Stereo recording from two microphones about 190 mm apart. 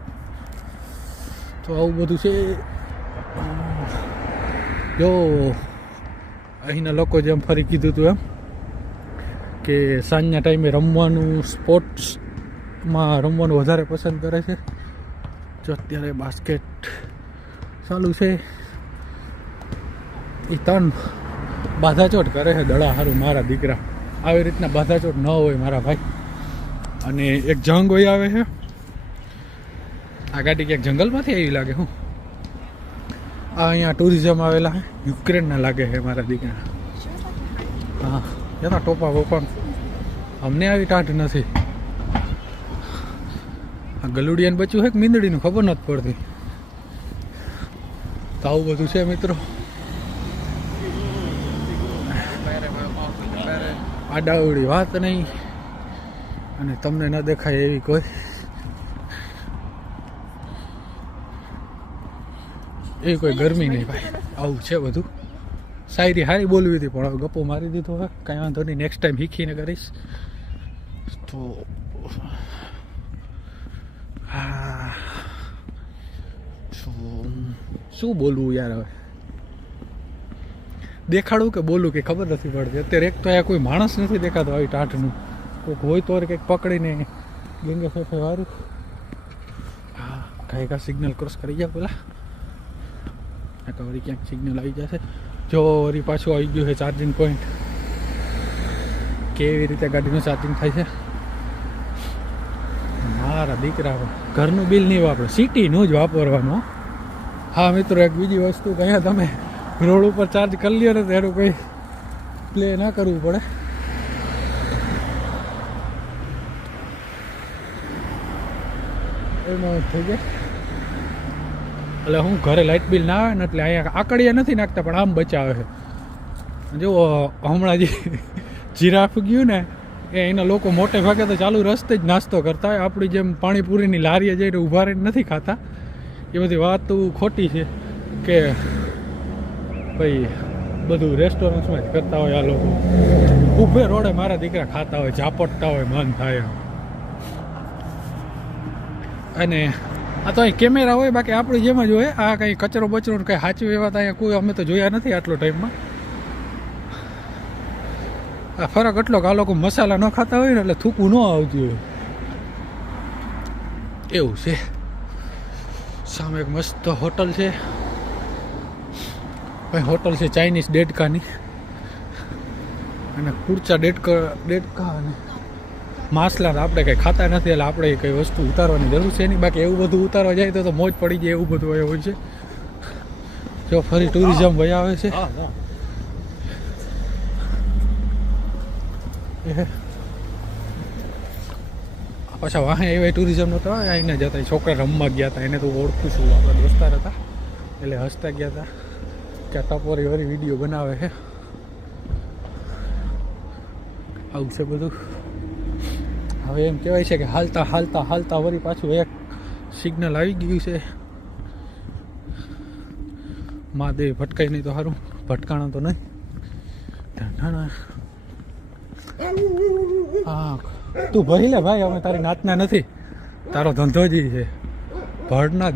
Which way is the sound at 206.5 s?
25° right (ahead or behind).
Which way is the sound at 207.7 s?
20° right (ahead or behind).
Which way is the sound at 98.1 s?
55° left (ahead or behind).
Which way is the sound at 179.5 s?
10° left (ahead or behind).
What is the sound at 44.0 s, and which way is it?
Speech, 10° right (ahead or behind).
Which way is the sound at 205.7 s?
10° right (ahead or behind).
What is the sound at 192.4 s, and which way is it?
Speech, centre (ahead or behind).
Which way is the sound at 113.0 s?
20° left (ahead or behind).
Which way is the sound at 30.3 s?
Centre (ahead or behind).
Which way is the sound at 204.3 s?
10° right (ahead or behind).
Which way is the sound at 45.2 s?
10° right (ahead or behind).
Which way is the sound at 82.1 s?
10° left (ahead or behind).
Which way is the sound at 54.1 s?
15° right (ahead or behind).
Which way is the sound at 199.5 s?
20° right (ahead or behind).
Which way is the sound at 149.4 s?
Centre (ahead or behind).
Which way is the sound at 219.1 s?
50° right (ahead or behind).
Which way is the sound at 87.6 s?
30° left (ahead or behind).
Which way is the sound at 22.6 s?
20° right (ahead or behind).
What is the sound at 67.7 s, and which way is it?
Speech, 25° right (ahead or behind).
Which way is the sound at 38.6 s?
10° right (ahead or behind).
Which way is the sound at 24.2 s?
Centre (ahead or behind).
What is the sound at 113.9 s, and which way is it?
Vehicle, 55° left (ahead or behind).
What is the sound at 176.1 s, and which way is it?
Speech, 10° right (ahead or behind).